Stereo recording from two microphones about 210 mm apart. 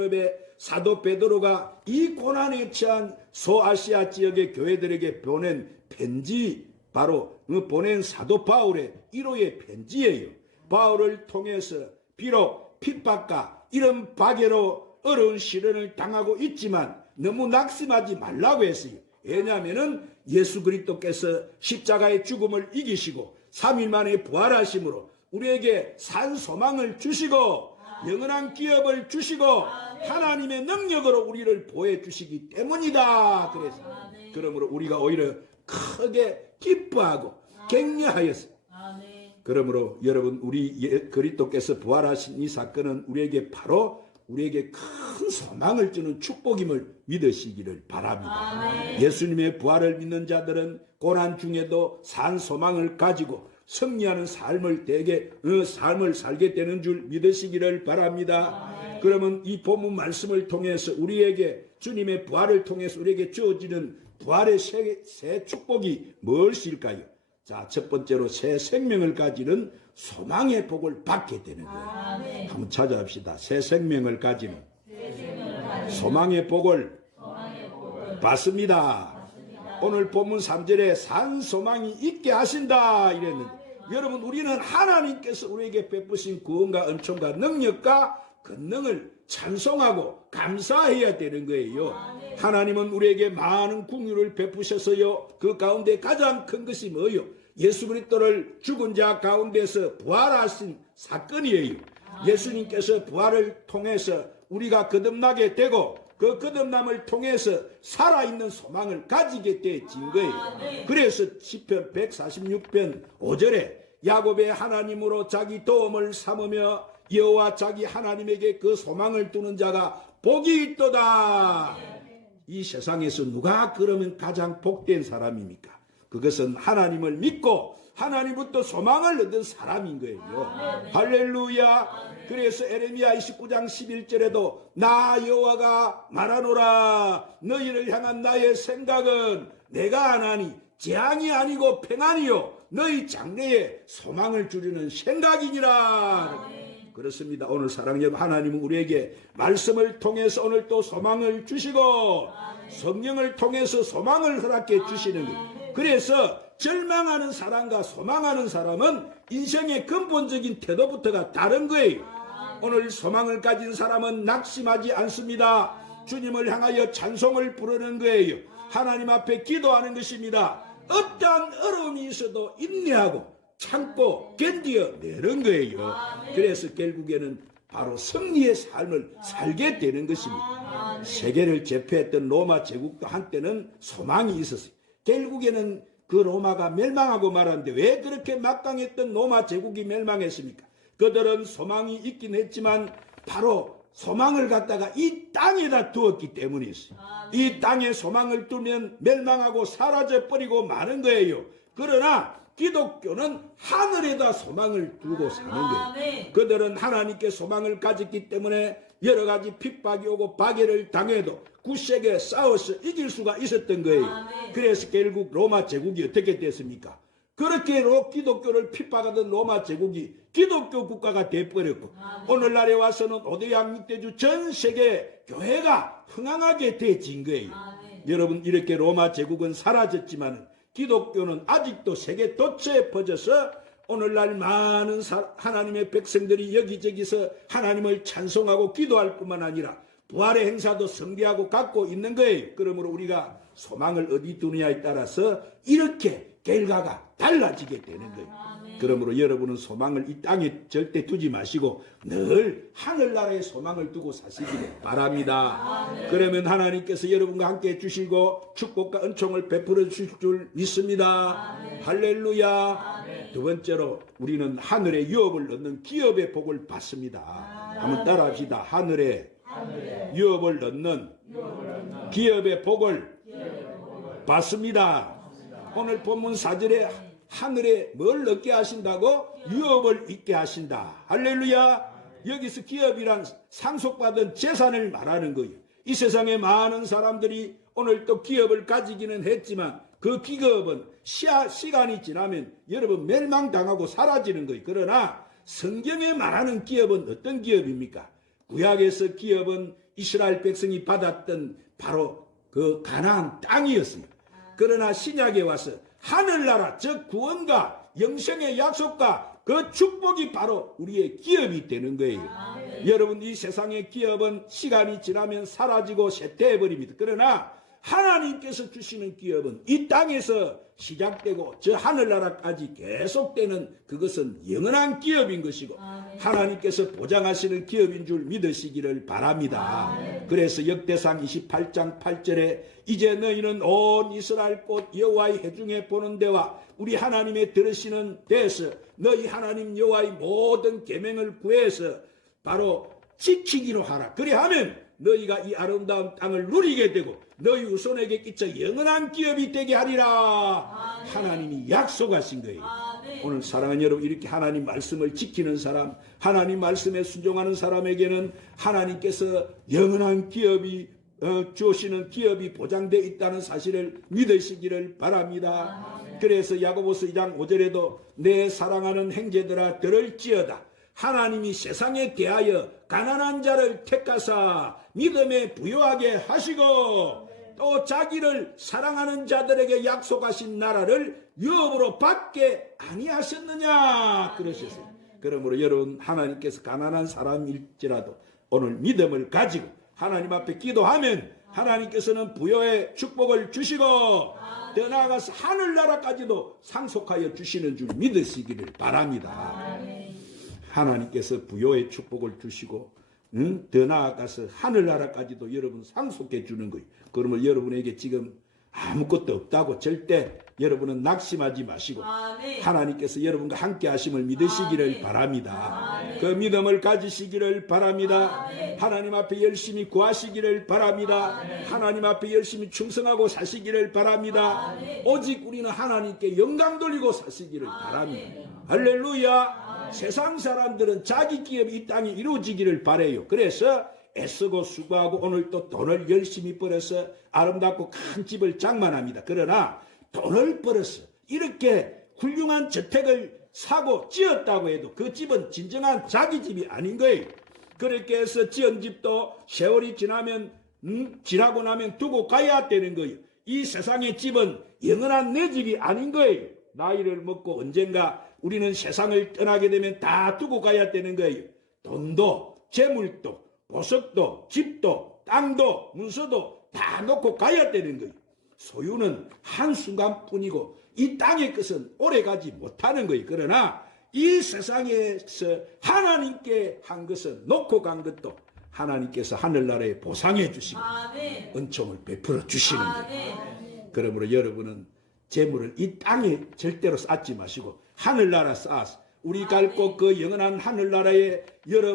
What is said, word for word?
사도 베드로가 이 고난에 처한 소아시아 지역의 교회들에게 보낸 편지, 바로 보낸 사도 바울의 일호의 편지예요. 바울을 통해서 비록 핍박과 이런 박해로 어려운 시련을 당하고 있지만 너무 낙심하지 말라고 했어요. 왜냐하면 예수 그리스도께서 십자가의 죽음을 이기시고 삼 일 만에 부활하심으로 우리에게 산 소망을 주시고 영원한 기업을 주시고 하나님의 능력으로 우리를 보여주시기 때문이다. 그래서 그러므로 우리가 오히려 크게 기뻐하고 격려하였어. 그러므로 여러분, 우리 그리스도께서 부활하신 이 사건은 우리에게 바로 우리에게 큰 소망을 주는 축복임을 믿으시기를 바랍니다. 아멘. 예수님의 부활을 믿는 자들은 고난 중에도 산 소망을 가지고 승리하는 삶을 되게 그 삶을 살게 되는 줄 믿으시기를 바랍니다. 아멘. 그러면 이 본문 말씀을 통해서 우리에게 주님의 부활을 통해서 우리에게 주어지는 부활의 새, 새 축복이 무엇일까요? 자, 첫 번째로 새 생명을 가지는 소망의 복을 받게 되는 거예요. 아멘. 한번 찾아봅시다. 새 생명을 가지는 새 생명을 가지는 소망의 복을, 소망의 복을 받습니다. 받습니다. 오늘 본문 삼 절에 산 소망이 있게 하신다 이랬는데, 아멘. 여러분, 우리는 하나님께서 우리에게 베푸신 구원과 은총과 능력과 권능을 찬송하고 감사해야 되는 거예요. 아멘. 하나님은 우리에게 많은 긍휼을 베푸셔서요, 그 가운데 가장 큰 것이 뭐예요? 예수 그리스도를 죽은 자 가운데서 부활하신 사건이에요. 아멘. 예수님께서 부활을 통해서 우리가 거듭나게 되고 그 거듭남을 통해서 살아있는 소망을 가지게 되어진 거예요. 아멘. 그래서 시편 백사십육 편 오 절에 야곱의 하나님으로 자기 도움을 삼으며 여호와 자기 하나님에게 그 소망을 두는 자가 복이 있도다. 이 세상에서 누가 그러면 가장 복된 사람입니까? 그것은 하나님을 믿고 하나님부터 소망을 얻은 사람인 거예요. 아멘. 할렐루야. 아멘. 그래서 에레미야 이십구 장 십일 절에도 나 여호와가 말하노라, 너희를 향한 나의 생각은 내가 하나니 재앙이 아니고 평안이요 너희 장래에 소망을 주려는 생각이니라. 아멘. 그렇습니다. 오늘 사랑하는 여러분, 하나님은 우리에게 말씀을 통해서 오늘 또 소망을 주시고 아멘. 성령을 통해서 소망을 허락해 주시는 거예요. 그래서 절망하는 사람과 소망하는 사람은 인생의 근본적인 태도부터가 다른 거예요. 오늘 소망을 가진 사람은 낙심하지 않습니다. 주님을 향하여 찬송을 부르는 거예요. 하나님 앞에 기도하는 것입니다. 어떠한 어려움이 있어도 인내하고 참고 견디어 내는 거예요. 그래서 결국에는 바로 승리의 삶을 살게 되는 것입니다. 세계를 제패했던 로마 제국도 한때는 소망이 있었어요. 결국에는 그 로마가 멸망하고 말았는데 왜 그렇게 막강했던 로마 제국이 멸망했습니까? 그들은 소망이 있긴 했지만 바로 소망을 갖다가 이 땅에다 두었기 때문이었어요. 이 땅에 소망을 두면 멸망하고 사라져버리고 마는 거예요. 그러나 기독교는 하늘에다 소망을 두고 사는 거예요. 그들은 하나님께 소망을 가졌기 때문에 여러 가지 핍박이 오고 박해를 당해도 굳세게 싸워서 이길 수가 있었던 거예요. 그래서 결국 로마 제국이 어떻게 됐습니까? 그렇게 기독교를 핍박하던 로마 제국이 기독교 국가가 돼버렸고 오늘날에 와서는 오대양 육대주 전 세계 교회가 흥황하게 되어진 거예요. 여러분, 이렇게 로마 제국은 사라졌지만 기독교는 아직도 세계 도처에 퍼져서 오늘날 많은 사, 하나님의 백성들이 여기저기서 하나님을 찬송하고 기도할 뿐만 아니라 부활의 행사도 성대하고 갖고 있는 거예요. 그러므로 우리가 소망을 어디 두느냐에 따라서 이렇게 결과가 달라지게 되는 거예요. 그러므로 여러분은 소망을 이 땅에 절대 두지 마시고 늘 하늘나라에 소망을 두고 사시기를 바랍니다. 아멘. 그러면 하나님께서 여러분과 함께 해주시고 축복과 은총을 베풀어 주실 줄 믿습니다. 아멘. 할렐루야. 아멘. 두 번째로 우리는 하늘의 유업을 얻는 기업의 복을 받습니다. 아멘. 한번 따라합시다. 하늘의, 하늘의 유업을 얻는, 유업을 얻는 기업의 복을, 기업의 복을 받습니다. 받습니다. 오늘 본문 사 절에 하늘에 뭘 얻게 하신다고? 유업을 얻게 하신다. 할렐루야. 여기서 기업이란 상속받은 재산을 말하는 거예요. 이 세상에 많은 사람들이 오늘 또 기업을 가지기는 했지만 그 기업은 시야, 시간이 지나면 여러분 멸망당하고 사라지는 거예요. 그러나 성경에 말하는 기업은 어떤 기업입니까? 구약에서 기업은 이스라엘 백성이 받았던 바로 그 가나안 땅이었습니다. 그러나 신약에 와서 하늘나라, 즉 구원과 영생의 약속과 그 축복이 바로 우리의 기업이 되는 거예요. 아, 네. 여러분, 이 세상의 기업은 시간이 지나면 사라지고 쇠퇴해버립니다. 그러나 하나님께서 주시는 기업은 이 땅에서 시작되고 저 하늘나라까지 계속되는 그것은 영원한 기업인 것이고 아, 네. 하나님께서 보장하시는 기업인 줄 믿으시기를 바랍니다. 아, 네. 그래서 역대상 이십팔 장 팔 절에 이제 너희는 온 이스라엘 꽃 여호와의 회중에 보는 데와 우리 하나님의 들으시는 데에서 너희 하나님 여호와의 모든 계명을 구해서 바로 지키기로 하라. 그리하면 너희가 이 아름다운 땅을 누리게 되고 너희 후손에게 끼쳐 영원한 기업이 되게 하리라. 아, 네. 하나님이 약속하신 거예요. 아, 네. 오늘 사랑하는 여러분, 이렇게 하나님 말씀을 지키는 사람, 하나님 말씀에 순종하는 사람에게는 하나님께서 영원한 기업이 어, 주시는 기업이 보장되어 있다는 사실을 믿으시기를 바랍니다. 아, 네. 그래서 야고보서 이 장 오 절에도 내 사랑하는 형제들아 들을지어다. 하나님이 세상에 대하여 가난한 자를 택하사 믿음에 부요하게 하시고 또 자기를 사랑하는 자들에게 약속하신 나라를 유업으로 받게 아니하셨느냐 그러셨어요. 그러므로 여러분, 하나님께서 가난한 사람일지라도 오늘 믿음을 가지고 하나님 앞에 기도하면 하나님께서는 부요의 축복을 주시고 더 나아가서 하늘나라까지도 상속하여 주시는 줄 믿으시기를 바랍니다. 하나님께서 부요의 축복을 주시고 응? 더 나아가서 하늘나라까지도 여러분 상속해 주는 거예요. 그러면 여러분에게 지금 아무것도 없다고 절대 여러분은 낙심하지 마시고 아멘. 하나님께서 여러분과 함께 하심을 믿으시기를 아멘. 바랍니다. 아멘. 그 믿음을 가지시기를 바랍니다. 아멘. 하나님 앞에 열심히 구하시기를 바랍니다. 아멘. 하나님 앞에 열심히 충성하고 사시기를 바랍니다. 아멘. 오직 우리는 하나님께 영광 돌리고 사시기를 아멘. 바랍니다. 할렐루야. 아멘. 세상 사람들은 자기 기업이 이 땅에 이루어지기를 바라요. 그래서 애쓰고 수고하고 오늘 또 돈을 열심히 벌어서 아름답고 큰 집을 장만합니다. 그러나 돈을 벌어서 이렇게 훌륭한 저택을 사고 지었다고 해도 그 집은 진정한 자기 집이 아닌 거예요. 그렇게 해서 지은 집도 세월이 지나면 음, 지나고 나면 두고 가야 되는 거예요. 이 세상의 집은 영원한 내 집이 아닌 거예요. 나이를 먹고 언젠가 우리는 세상을 떠나게 되면 다 두고 가야 되는 거예요. 돈도 재물도 보석도 집도 땅도 문서도 다 놓고 가야 되는 거예요. 소유는 한순간뿐이고 이 땅의 것은 오래가지 못하는 거예요. 그러나 이 세상에서 하나님께 한 것은 놓고 간 것도 하나님께서 하늘나라에 보상해 주시고 아멘. 은총을 베풀어 주시는 거예요. 그러므로 여러분은 재물을 이 땅에 절대로 쌓지 마시고 하늘나라 쌓아서 우리 갈 곳 그 영원한 하늘나라에 여러분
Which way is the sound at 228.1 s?
55° right (ahead or behind).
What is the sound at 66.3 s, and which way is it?
A man's voice, 60° right (ahead or behind).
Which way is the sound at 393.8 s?
60° right (ahead or behind).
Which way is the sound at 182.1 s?
55° right (ahead or behind).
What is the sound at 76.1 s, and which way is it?
Speech, 55° right (ahead or behind).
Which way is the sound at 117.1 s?
55° right (ahead or behind).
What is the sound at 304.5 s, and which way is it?
A man's voice, 55° right (ahead or behind).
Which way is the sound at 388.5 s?
60° right (ahead or behind).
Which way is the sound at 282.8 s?
55° right (ahead or behind).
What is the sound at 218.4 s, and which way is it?
A man's voice, 60° right (ahead or behind).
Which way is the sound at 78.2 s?
60° right (ahead or behind).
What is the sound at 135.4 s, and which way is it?
A man's voice, 50° right (ahead or behind).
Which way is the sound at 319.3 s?
50° right (ahead or behind).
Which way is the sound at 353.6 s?
50° right (ahead or behind).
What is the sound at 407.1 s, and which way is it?
A man's voice, 55° right (ahead or behind).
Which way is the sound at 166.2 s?
50° right (ahead or behind).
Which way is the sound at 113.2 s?
60° right (ahead or behind).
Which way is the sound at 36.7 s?
55° right (ahead or behind).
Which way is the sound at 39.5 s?
55° right (ahead or behind).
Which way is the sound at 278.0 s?
60° right (ahead or behind).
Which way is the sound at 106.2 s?
50° right (ahead or behind).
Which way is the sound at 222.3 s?
50° right (ahead or behind).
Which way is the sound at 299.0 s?
60° right (ahead or behind).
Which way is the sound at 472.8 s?
60° right (ahead or behind).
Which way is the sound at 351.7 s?
60° right (ahead or behind).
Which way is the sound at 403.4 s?
55° right (ahead or behind).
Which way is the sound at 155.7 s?
55° right (ahead or behind).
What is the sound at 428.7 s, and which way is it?
A man's voice, 50° right (ahead or behind).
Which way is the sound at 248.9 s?
60° right (ahead or behind).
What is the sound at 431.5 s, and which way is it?
A man's voice, 55° right (ahead or behind).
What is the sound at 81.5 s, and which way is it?
Speech, 55° right (ahead or behind).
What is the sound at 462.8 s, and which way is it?
A man's voice, 55° right (ahead or behind).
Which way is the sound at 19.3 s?
55° right (ahead or behind).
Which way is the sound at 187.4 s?
60° right (ahead or behind).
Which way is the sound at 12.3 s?
60° right (ahead or behind).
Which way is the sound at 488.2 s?
60° right (ahead or behind).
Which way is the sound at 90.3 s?
60° right (ahead or behind).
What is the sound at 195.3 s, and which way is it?
A man's voice, 60° right (ahead or behind).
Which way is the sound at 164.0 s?
50° right (ahead or behind).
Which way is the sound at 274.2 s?
60° right (ahead or behind).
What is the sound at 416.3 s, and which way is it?
A man's voice, 55° right (ahead or behind).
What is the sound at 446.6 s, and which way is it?
A man's voice, 55° right (ahead or behind).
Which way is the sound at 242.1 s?
60° right (ahead or behind).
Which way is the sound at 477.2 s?
55° right (ahead or behind).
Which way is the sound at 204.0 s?
60° right (ahead or behind).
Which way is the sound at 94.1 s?
60° right (ahead or behind).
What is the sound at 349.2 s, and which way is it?
A man's voice, 65° right (ahead or behind).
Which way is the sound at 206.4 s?
55° right (ahead or behind).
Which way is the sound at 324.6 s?
60° right (ahead or behind).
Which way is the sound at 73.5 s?
70° right (ahead or behind).